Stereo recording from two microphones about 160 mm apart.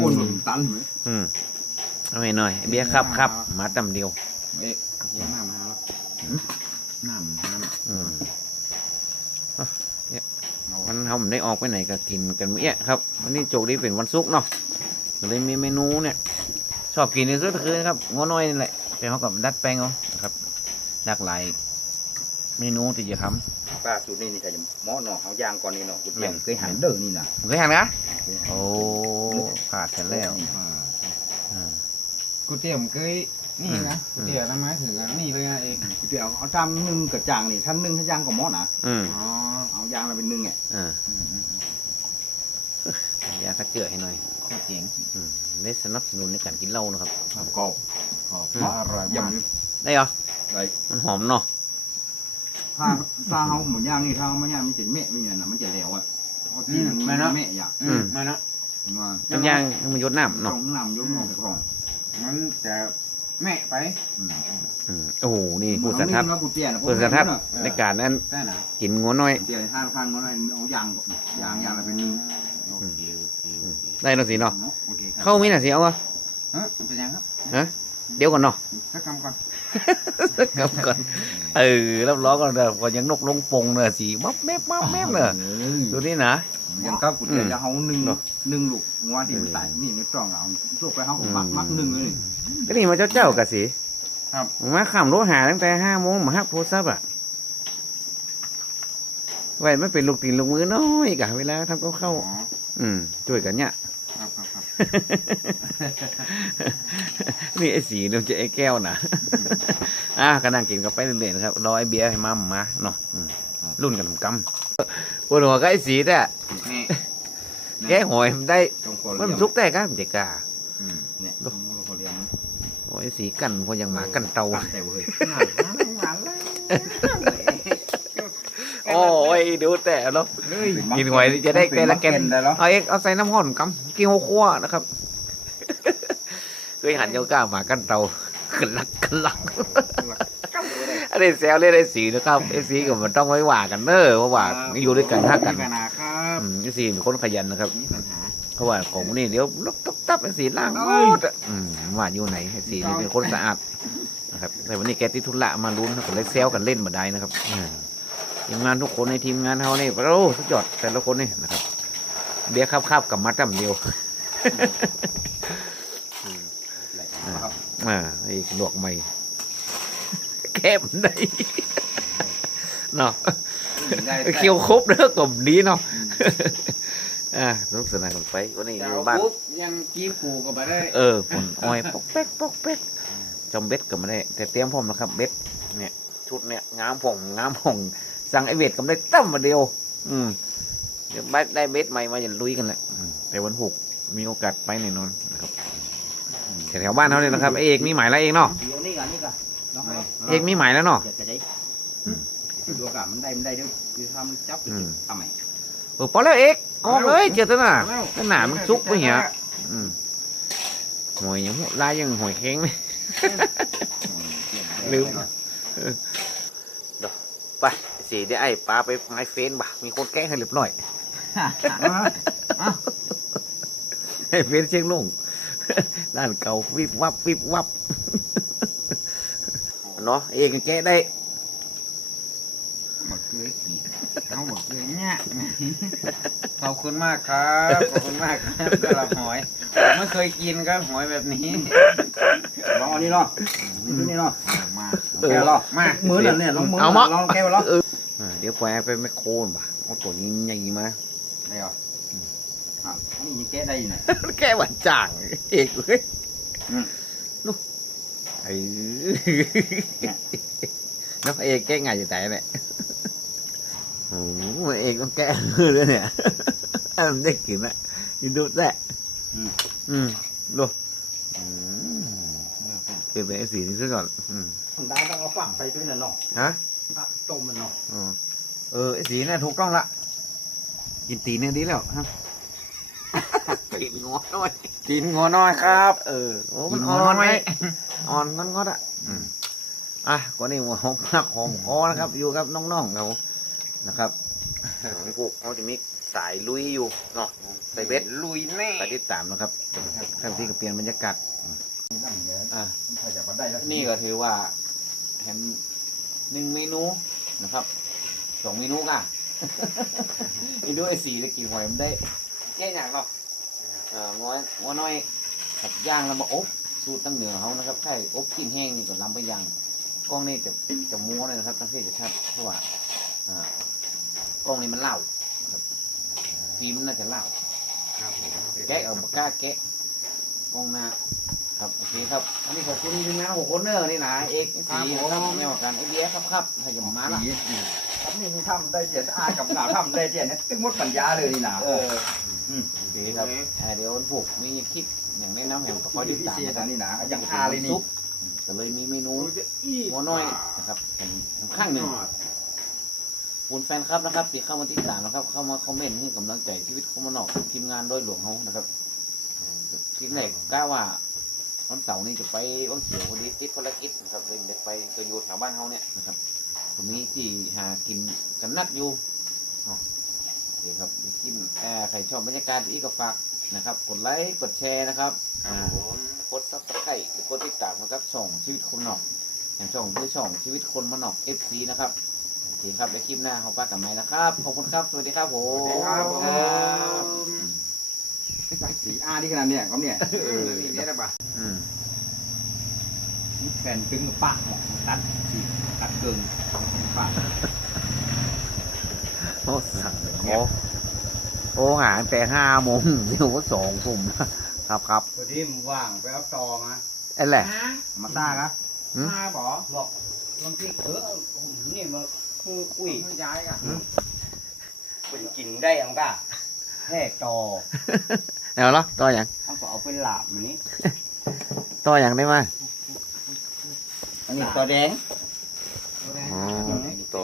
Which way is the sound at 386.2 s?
30° left (ahead or behind).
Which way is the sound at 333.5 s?
20° left (ahead or behind).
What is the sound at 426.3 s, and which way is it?
Speech, 5° left (ahead or behind).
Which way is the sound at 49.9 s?
Centre (ahead or behind).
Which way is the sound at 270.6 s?
15° left (ahead or behind).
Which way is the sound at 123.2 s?
Centre (ahead or behind).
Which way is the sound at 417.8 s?
5° left (ahead or behind).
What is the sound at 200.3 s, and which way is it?
Speech, 5° right (ahead or behind).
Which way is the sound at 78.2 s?
5° right (ahead or behind).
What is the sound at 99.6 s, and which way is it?
Speech, 10° right (ahead or behind).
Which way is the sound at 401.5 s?
15° right (ahead or behind).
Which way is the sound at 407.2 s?
20° right (ahead or behind).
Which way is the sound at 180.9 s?
Centre (ahead or behind).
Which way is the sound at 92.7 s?
15° right (ahead or behind).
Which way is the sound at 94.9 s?
15° right (ahead or behind).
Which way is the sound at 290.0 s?
15° left (ahead or behind).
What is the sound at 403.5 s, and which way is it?
Speech, 20° right (ahead or behind).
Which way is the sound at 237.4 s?
5° right (ahead or behind).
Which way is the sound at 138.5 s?
Centre (ahead or behind).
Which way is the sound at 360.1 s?
30° left (ahead or behind).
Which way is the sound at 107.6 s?
Centre (ahead or behind).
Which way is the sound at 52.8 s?
15° left (ahead or behind).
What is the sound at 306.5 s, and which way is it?
Cricket, 25° left (ahead or behind).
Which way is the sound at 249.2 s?
20° left (ahead or behind).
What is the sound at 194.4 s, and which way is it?
Speech, 5° right (ahead or behind).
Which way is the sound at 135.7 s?
Centre (ahead or behind).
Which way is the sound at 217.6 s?
15° left (ahead or behind).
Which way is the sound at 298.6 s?
Centre (ahead or behind).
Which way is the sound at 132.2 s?
10° left (ahead or behind).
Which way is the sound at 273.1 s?
10° left (ahead or behind).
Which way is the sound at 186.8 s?
15° left (ahead or behind).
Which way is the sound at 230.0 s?
20° left (ahead or behind).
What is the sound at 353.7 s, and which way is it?
Cricket, 30° left (ahead or behind).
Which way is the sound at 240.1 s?
10° right (ahead or behind).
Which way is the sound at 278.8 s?
20° left (ahead or behind).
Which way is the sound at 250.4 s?
15° left (ahead or behind).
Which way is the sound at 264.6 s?
20° left (ahead or behind).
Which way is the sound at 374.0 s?
30° left (ahead or behind).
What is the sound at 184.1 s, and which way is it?
Cricket, 15° left (ahead or behind).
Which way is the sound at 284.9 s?
20° right (ahead or behind).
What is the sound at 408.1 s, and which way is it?
Speech, 5° right (ahead or behind).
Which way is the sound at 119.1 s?
5° left (ahead or behind).